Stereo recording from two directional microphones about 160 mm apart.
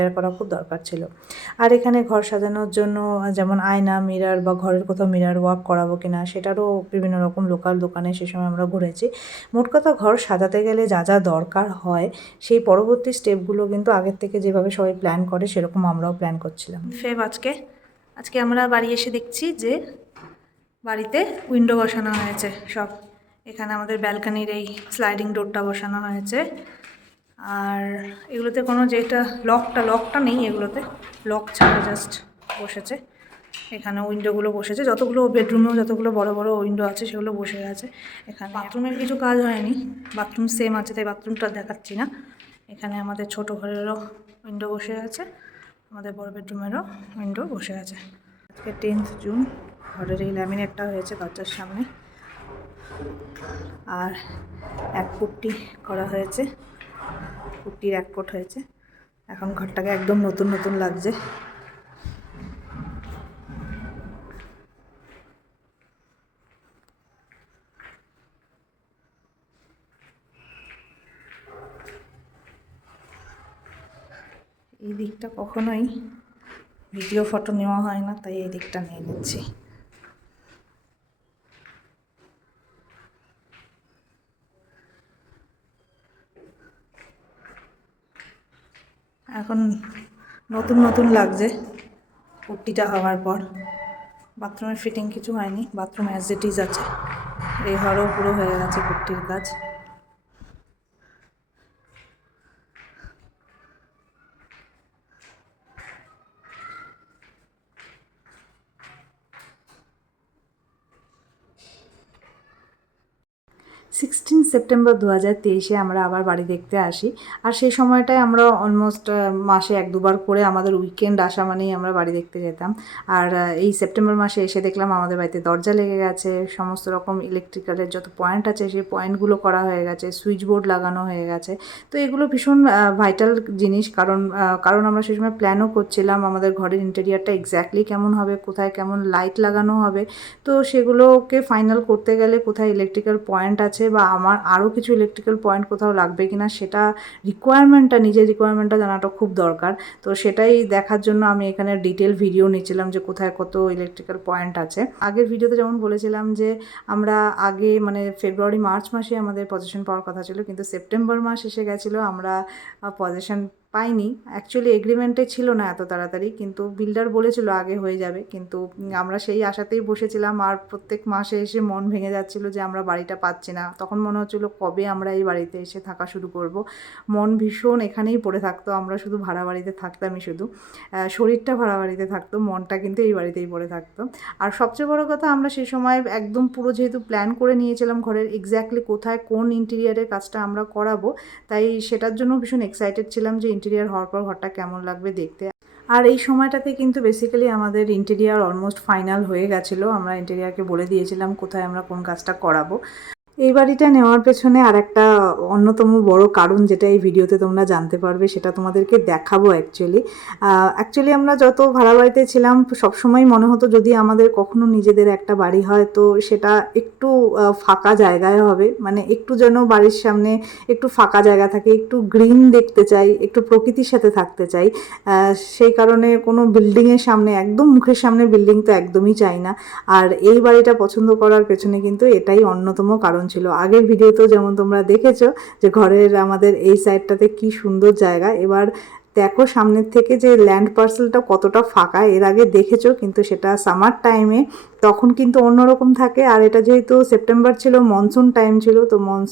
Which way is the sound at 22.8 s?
10° left (ahead or behind).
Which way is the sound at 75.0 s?
5° right (ahead or behind).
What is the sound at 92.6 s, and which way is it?
A woman's voice, 10° left (ahead or behind).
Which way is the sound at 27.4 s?
20° left (ahead or behind).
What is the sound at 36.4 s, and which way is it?
Speech, centre (ahead or behind).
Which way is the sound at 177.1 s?
15° right (ahead or behind).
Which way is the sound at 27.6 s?
5° left (ahead or behind).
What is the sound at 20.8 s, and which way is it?
A woman's voice, centre (ahead or behind).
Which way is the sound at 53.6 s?
10° left (ahead or behind).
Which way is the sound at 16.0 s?
25° right (ahead or behind).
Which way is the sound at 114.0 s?
30° right (ahead or behind).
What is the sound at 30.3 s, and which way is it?
Speech, centre (ahead or behind).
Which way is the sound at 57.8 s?
10° left (ahead or behind).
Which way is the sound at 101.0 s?
10° left (ahead or behind).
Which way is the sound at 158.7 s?
25° right (ahead or behind).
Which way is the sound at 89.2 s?
10° left (ahead or behind).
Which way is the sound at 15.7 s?
10° right (ahead or behind).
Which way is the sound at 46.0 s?
5° left (ahead or behind).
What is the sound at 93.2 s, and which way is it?
A woman's voice, 5° right (ahead or behind).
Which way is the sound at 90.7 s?
10° left (ahead or behind).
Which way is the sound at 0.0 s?
20° right (ahead or behind).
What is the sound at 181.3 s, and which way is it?
Speech, 20° right (ahead or behind).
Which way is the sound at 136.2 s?
25° right (ahead or behind).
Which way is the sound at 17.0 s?
5° right (ahead or behind).